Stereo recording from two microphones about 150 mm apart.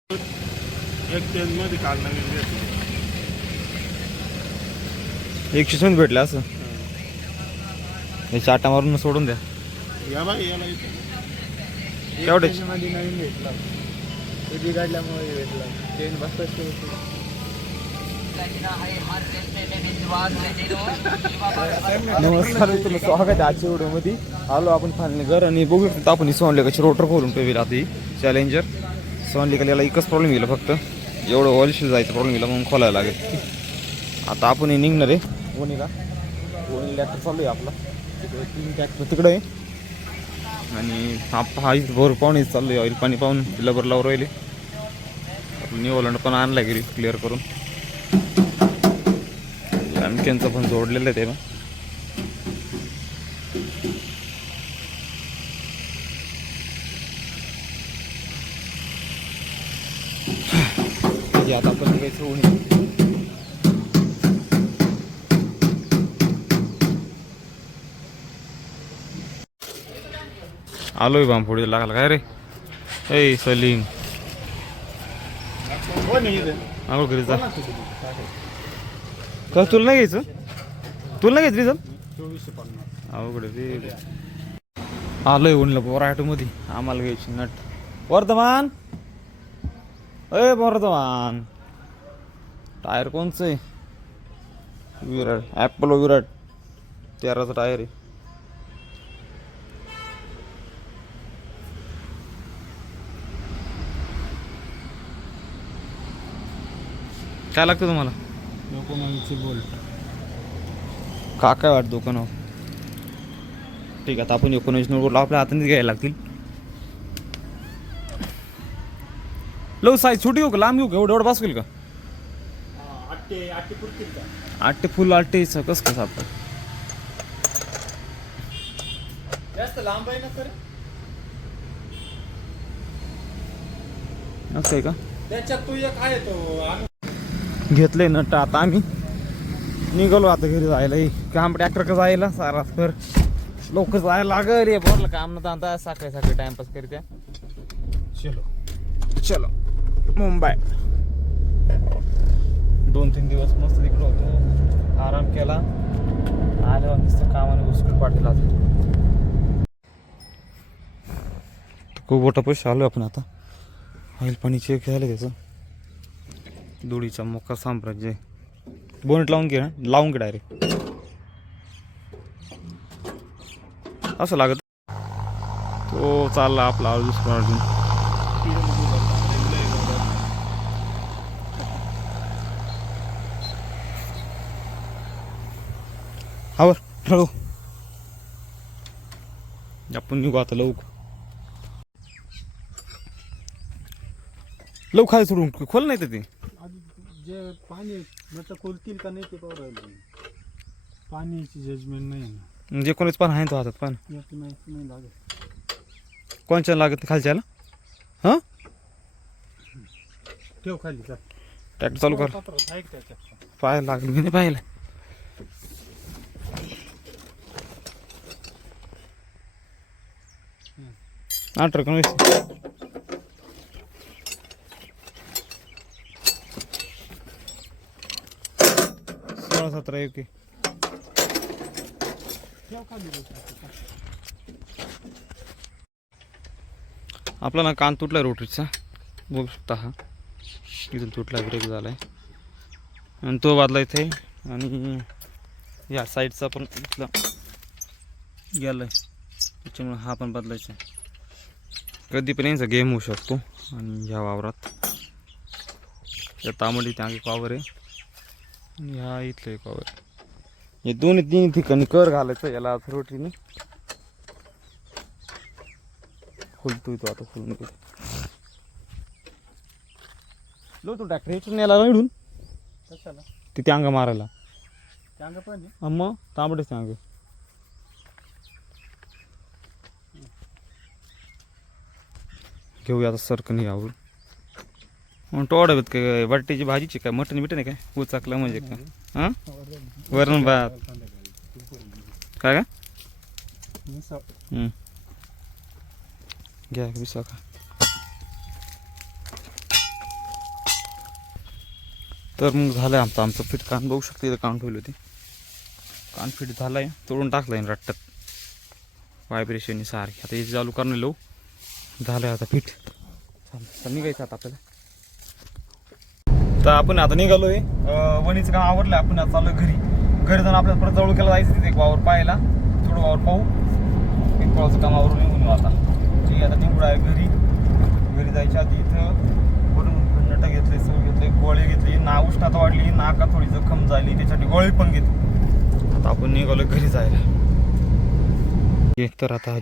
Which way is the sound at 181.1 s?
40° right (ahead or behind).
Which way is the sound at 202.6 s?
5° right (ahead or behind).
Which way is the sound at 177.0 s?
15° right (ahead or behind).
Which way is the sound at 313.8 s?
10° right (ahead or behind).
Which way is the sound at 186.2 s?
Centre (ahead or behind).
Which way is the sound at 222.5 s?
35° left (ahead or behind).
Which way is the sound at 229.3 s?
25° right (ahead or behind).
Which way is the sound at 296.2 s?
25° right (ahead or behind).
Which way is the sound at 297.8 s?
30° left (ahead or behind).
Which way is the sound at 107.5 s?
10° right (ahead or behind).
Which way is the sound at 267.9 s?
5° left (ahead or behind).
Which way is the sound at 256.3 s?
5° left (ahead or behind).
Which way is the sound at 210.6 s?
5° right (ahead or behind).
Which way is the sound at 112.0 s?
5° left (ahead or behind).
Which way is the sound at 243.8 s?
25° right (ahead or behind).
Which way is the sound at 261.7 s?
30° right (ahead or behind).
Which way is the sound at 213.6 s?
20° right (ahead or behind).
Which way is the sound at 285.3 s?
Centre (ahead or behind).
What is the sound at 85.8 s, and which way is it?
Speech, 5° left (ahead or behind).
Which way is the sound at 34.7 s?
30° right (ahead or behind).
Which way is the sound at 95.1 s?
30° left (ahead or behind).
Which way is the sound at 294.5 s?
35° right (ahead or behind).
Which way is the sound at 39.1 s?
25° right (ahead or behind).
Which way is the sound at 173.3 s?
40° right (ahead or behind).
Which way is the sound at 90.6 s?
20° right (ahead or behind).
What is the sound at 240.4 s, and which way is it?
Bird, 35° right (ahead or behind).